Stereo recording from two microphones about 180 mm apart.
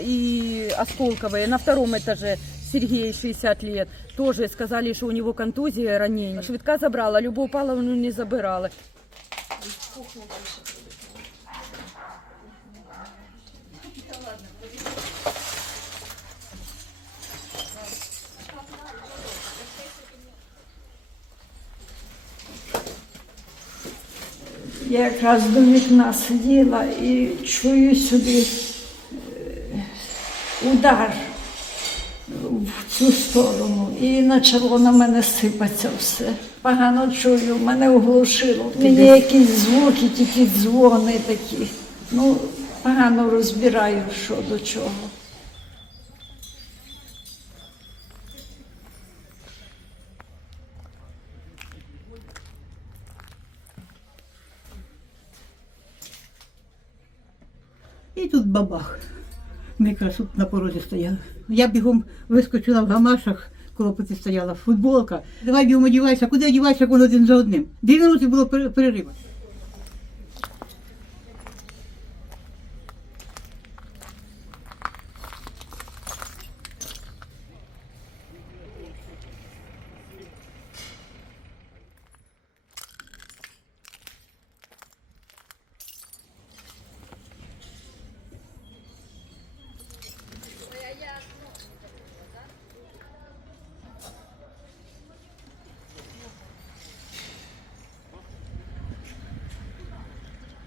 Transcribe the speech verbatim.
И осколковые. На втором этаже Сергей, шестьдесят лет, тоже сказали, что у него контузия, ранение. Швидка забрала, Любов Павловну не забирала. Я якраз до вікна сиділа і чую собі удар в цю сторону. І почало на мене сипатися все. Погано чую, мене оглушило. Мені якісь звуки, тільки дзвони такі. Ну, погано розбираю, що до чого. І тут бабах. Ми якраз тут на порозі стояли. Я бігом вискочила в гамашах, коло пути стояла футболка. Давай бігом одівайся, куди одівайся, як один за одним. Дві минути було перерива.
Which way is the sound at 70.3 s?
Centre (ahead or behind).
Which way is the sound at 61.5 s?
Centre (ahead or behind).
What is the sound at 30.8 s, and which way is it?
A woman's voice, 5° left (ahead or behind).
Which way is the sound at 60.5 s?
15° left (ahead or behind).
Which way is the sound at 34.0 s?
5° left (ahead or behind).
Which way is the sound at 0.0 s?
15° right (ahead or behind).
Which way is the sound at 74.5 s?
5° left (ahead or behind).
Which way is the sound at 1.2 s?
15° right (ahead or behind).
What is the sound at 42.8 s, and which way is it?
A man's voice, centre (ahead or behind).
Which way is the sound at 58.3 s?
15° left (ahead or behind).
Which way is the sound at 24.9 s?
5° left (ahead or behind).